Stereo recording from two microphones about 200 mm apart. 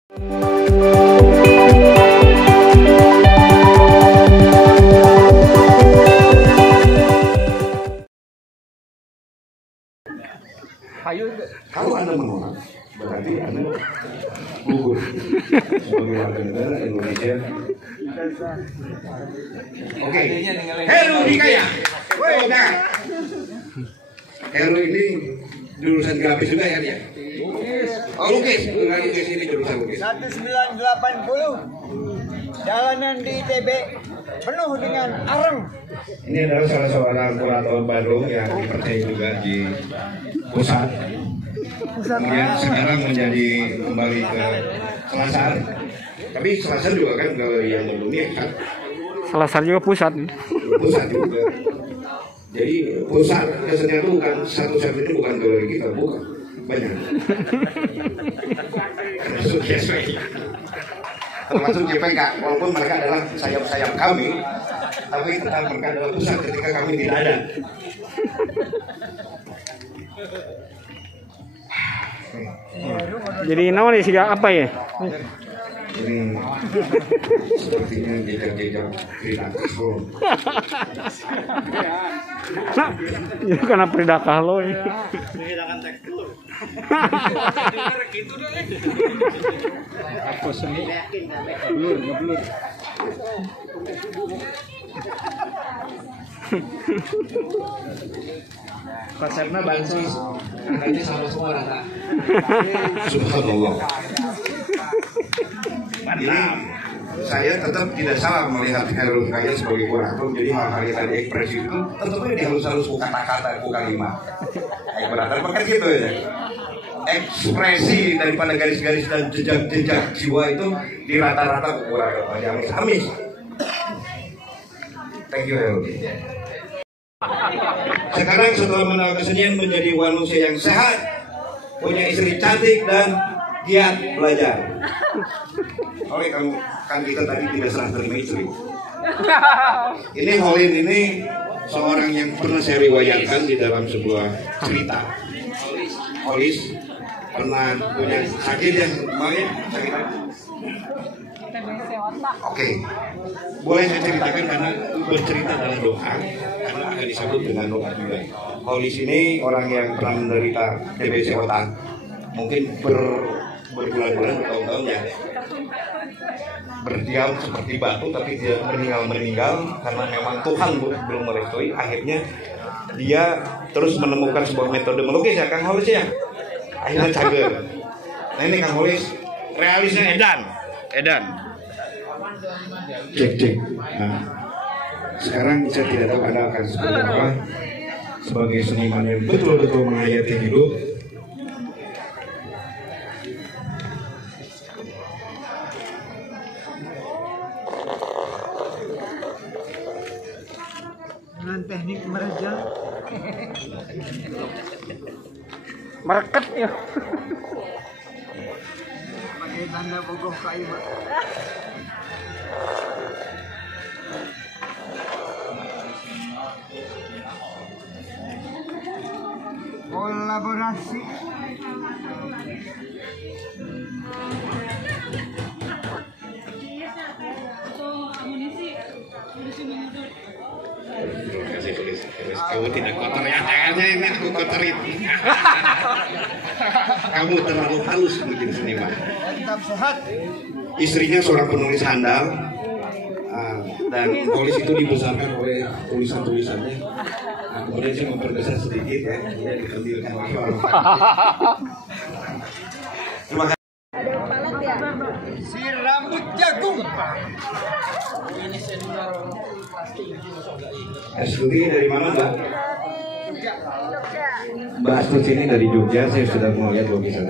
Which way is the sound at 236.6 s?
50° right (ahead or behind).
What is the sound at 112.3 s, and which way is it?
A man's voice, 5° right (ahead or behind).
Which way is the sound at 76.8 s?
5° left (ahead or behind).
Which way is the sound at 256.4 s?
45° right (ahead or behind).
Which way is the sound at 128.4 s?
25° left (ahead or behind).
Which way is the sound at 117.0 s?
5° right (ahead or behind).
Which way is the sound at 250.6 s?
25° right (ahead or behind).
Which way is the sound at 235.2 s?
20° right (ahead or behind).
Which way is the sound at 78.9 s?
50° right (ahead or behind).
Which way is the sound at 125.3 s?
5° right (ahead or behind).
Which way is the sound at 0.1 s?
Centre (ahead or behind).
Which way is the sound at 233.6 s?
45° right (ahead or behind).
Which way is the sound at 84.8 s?
25° right (ahead or behind).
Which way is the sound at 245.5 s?
20° right (ahead or behind).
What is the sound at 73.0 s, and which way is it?
A man's voice, centre (ahead or behind).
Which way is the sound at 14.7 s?
Centre (ahead or behind).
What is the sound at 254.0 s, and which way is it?
Chatter, 35° right (ahead or behind).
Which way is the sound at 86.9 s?
Centre (ahead or behind).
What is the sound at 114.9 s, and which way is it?
A man's voice, 10° right (ahead or behind).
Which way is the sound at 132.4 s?
15° left (ahead or behind).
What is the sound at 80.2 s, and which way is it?
A man's voice, centre (ahead or behind).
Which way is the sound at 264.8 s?
15° right (ahead or behind).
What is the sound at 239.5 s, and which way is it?
A man's voice, 25° left (ahead or behind).